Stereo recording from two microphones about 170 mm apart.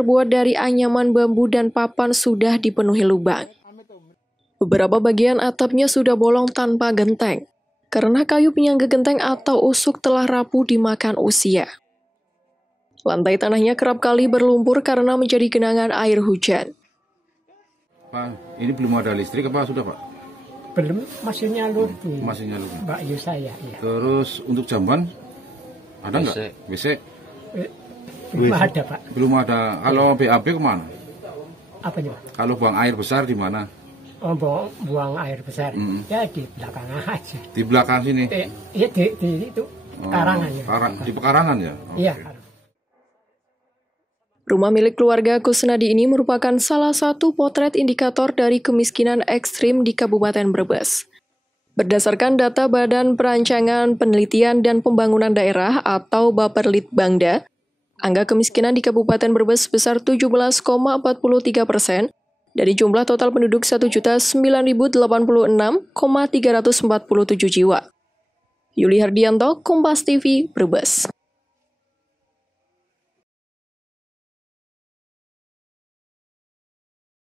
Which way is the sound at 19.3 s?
90° right.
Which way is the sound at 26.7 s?
90° right.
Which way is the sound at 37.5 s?
90° right.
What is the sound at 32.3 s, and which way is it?
A man's voice, 90° right.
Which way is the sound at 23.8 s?
90° right.